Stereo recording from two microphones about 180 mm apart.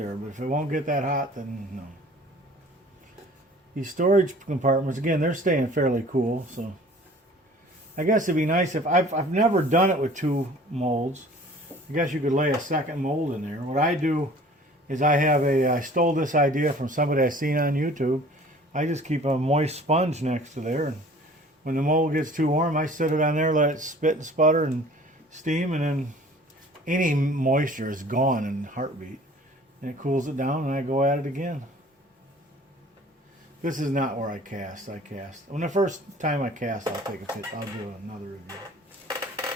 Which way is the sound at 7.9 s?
45° right (ahead or behind).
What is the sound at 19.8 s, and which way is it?
Speech, 35° right (ahead or behind).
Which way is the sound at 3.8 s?
45° right (ahead or behind).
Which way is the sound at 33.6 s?
45° right (ahead or behind).